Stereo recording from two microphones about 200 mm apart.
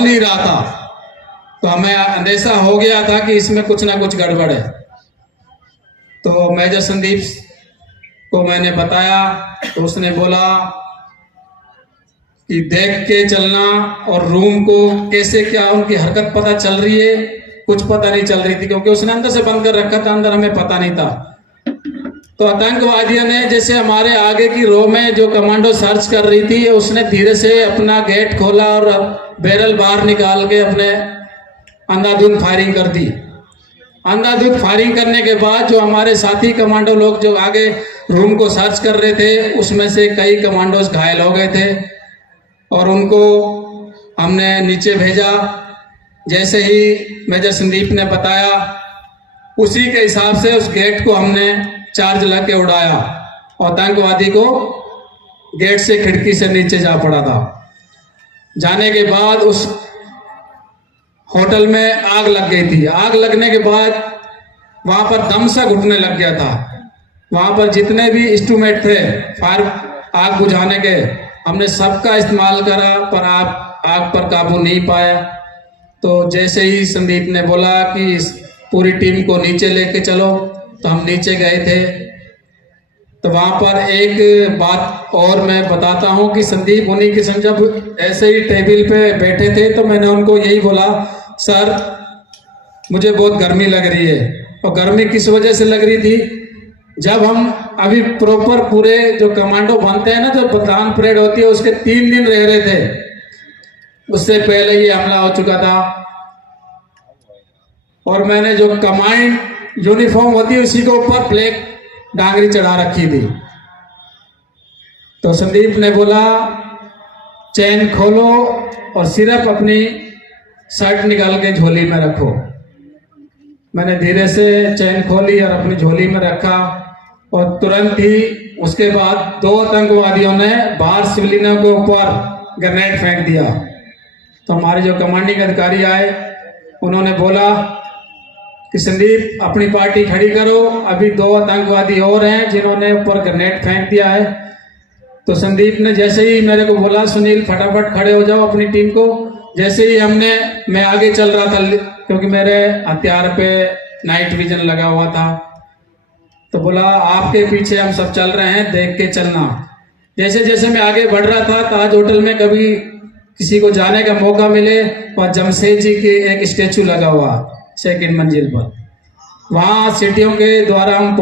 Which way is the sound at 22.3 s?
50° right (ahead or behind).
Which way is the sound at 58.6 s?
50° right (ahead or behind).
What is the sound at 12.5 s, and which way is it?
A man's voice, 50° right (ahead or behind).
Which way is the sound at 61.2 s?
50° right (ahead or behind).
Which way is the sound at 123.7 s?
50° right (ahead or behind).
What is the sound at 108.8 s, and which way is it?
A man's voice, 50° right (ahead or behind).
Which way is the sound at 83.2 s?
50° right (ahead or behind).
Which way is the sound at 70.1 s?
50° right (ahead or behind).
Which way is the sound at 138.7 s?
50° right (ahead or behind).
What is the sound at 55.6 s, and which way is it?
A man's voice, 50° right (ahead or behind).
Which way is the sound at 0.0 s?
50° right (ahead or behind).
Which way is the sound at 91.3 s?
55° right (ahead or behind).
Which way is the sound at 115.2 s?
50° right (ahead or behind).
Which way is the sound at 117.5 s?
50° right (ahead or behind).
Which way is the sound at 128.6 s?
50° right (ahead or behind).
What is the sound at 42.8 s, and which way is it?
A man's voice, 50° right (ahead or behind).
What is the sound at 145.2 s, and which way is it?
A man's voice, 50° right (ahead or behind).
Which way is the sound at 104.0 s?
50° right (ahead or behind).